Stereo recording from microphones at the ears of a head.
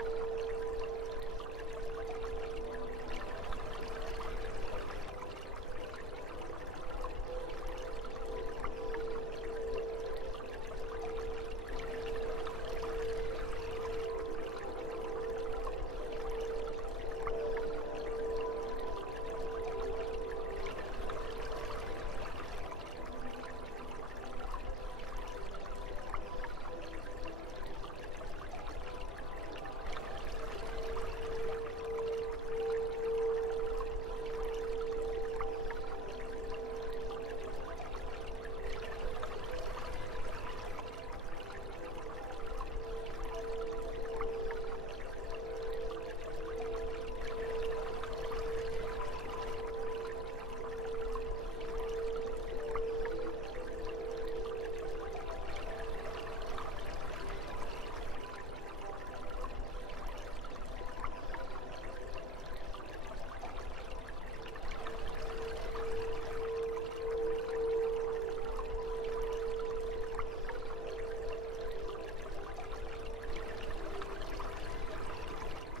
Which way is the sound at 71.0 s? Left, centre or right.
Right.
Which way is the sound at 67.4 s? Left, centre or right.
Right.